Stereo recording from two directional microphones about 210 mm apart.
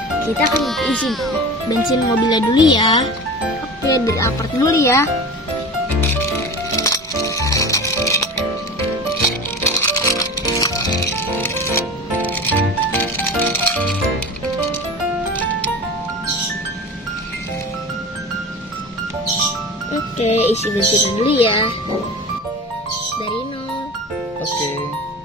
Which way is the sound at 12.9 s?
10° left (ahead or behind).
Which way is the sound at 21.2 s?
25° left (ahead or behind).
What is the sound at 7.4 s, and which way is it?
Music, 15° left (ahead or behind).